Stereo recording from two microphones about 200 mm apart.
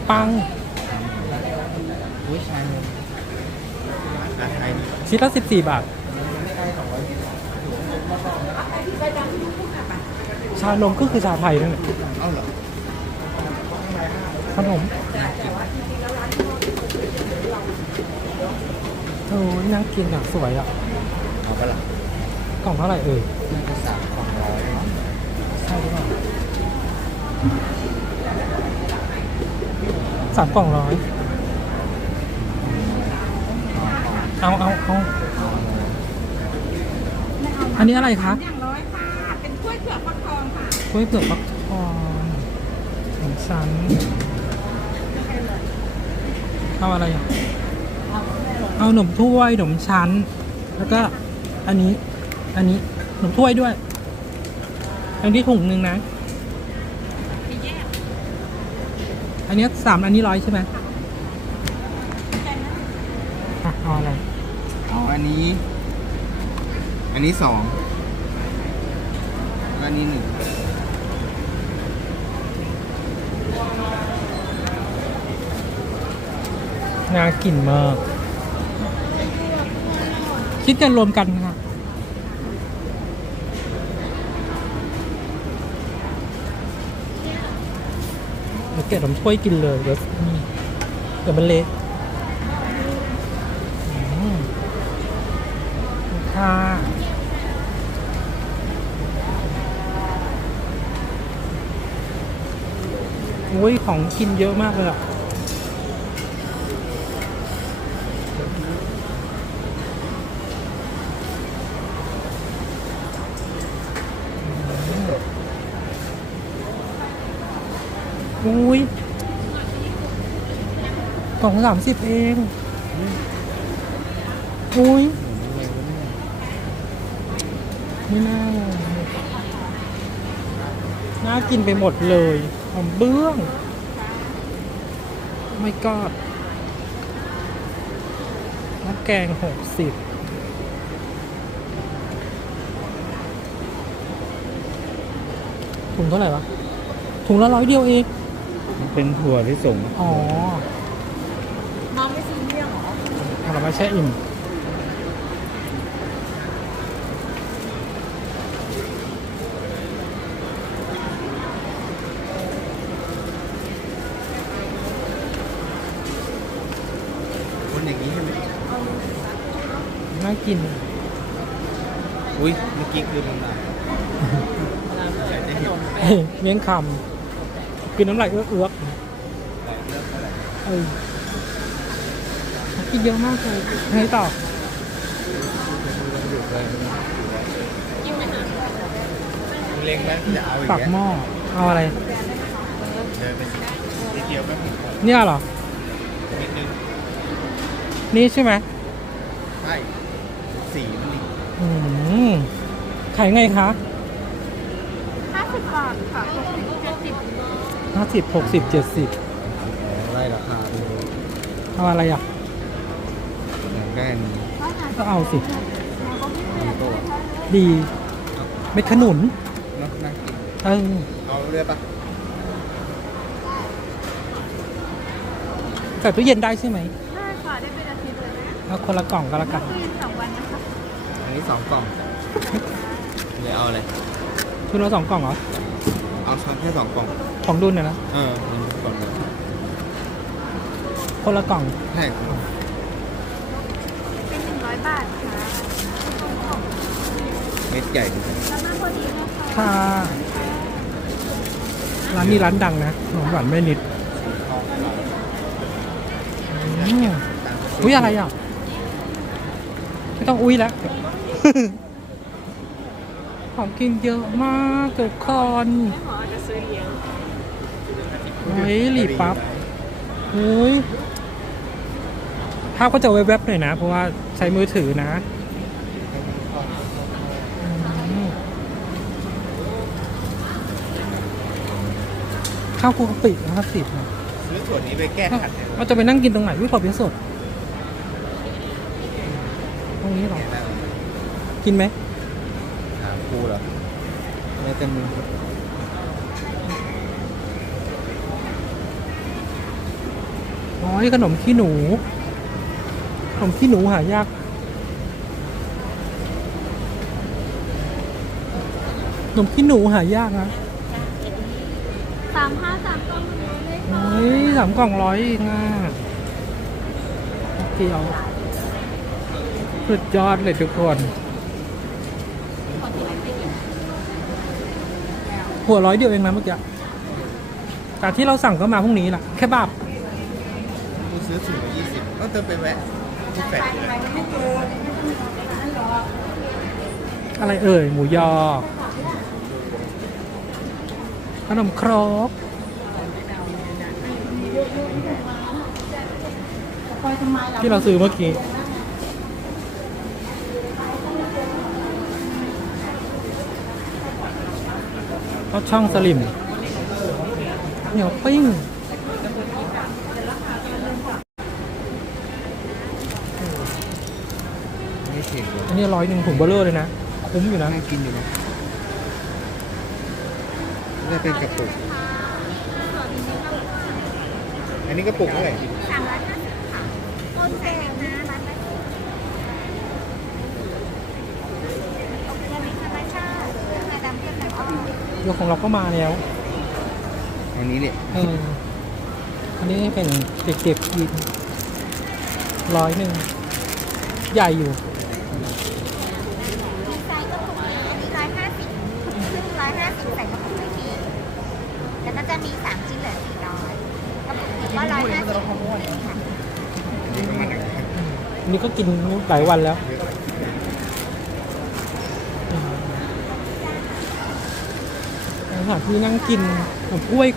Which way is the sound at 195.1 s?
Centre (ahead or behind).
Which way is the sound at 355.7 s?
5° right (ahead or behind).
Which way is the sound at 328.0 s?
10° right (ahead or behind).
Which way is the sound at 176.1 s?
20° right (ahead or behind).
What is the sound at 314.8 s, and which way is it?
Speech, centre (ahead or behind).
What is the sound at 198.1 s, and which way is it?
Speech, 5° left (ahead or behind).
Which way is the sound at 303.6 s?
15° right (ahead or behind).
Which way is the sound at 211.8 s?
15° right (ahead or behind).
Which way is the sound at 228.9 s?
5° right (ahead or behind).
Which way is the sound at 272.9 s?
15° right (ahead or behind).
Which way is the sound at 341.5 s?
5° right (ahead or behind).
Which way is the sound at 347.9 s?
5° right (ahead or behind).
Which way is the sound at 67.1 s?
60° right (ahead or behind).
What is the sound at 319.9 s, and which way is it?
Speech, centre (ahead or behind).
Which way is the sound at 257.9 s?
Centre (ahead or behind).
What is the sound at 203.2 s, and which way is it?
Speech, 25° right (ahead or behind).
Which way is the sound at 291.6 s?
15° right (ahead or behind).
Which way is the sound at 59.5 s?
5° left (ahead or behind).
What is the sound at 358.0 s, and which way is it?
Speech, 15° right (ahead or behind).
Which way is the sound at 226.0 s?
Centre (ahead or behind).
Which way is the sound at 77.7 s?
5° left (ahead or behind).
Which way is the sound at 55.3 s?
5° left (ahead or behind).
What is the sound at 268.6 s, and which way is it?
Speech, centre (ahead or behind).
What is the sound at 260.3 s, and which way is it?
Speech, 5° right (ahead or behind).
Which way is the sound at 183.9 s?
10° left (ahead or behind).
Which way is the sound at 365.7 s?
5° left (ahead or behind).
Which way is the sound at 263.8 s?
Centre (ahead or behind).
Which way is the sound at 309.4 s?
25° right (ahead or behind).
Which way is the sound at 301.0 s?
5° left (ahead or behind).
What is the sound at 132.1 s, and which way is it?
Speech, centre (ahead or behind).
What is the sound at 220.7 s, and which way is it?
Speech, 5° left (ahead or behind).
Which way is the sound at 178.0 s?
Centre (ahead or behind).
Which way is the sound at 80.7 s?
5° left (ahead or behind).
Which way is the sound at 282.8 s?
Centre (ahead or behind).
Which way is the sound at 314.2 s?
20° right (ahead or behind).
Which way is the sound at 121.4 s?
15° right (ahead or behind).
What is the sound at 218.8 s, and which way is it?
Speech, 15° right (ahead or behind).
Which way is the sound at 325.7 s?
20° right (ahead or behind).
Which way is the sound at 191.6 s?
5° right (ahead or behind).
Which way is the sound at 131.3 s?
15° left (ahead or behind).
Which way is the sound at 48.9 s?
5° left (ahead or behind).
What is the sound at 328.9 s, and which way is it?
Speech, centre (ahead or behind).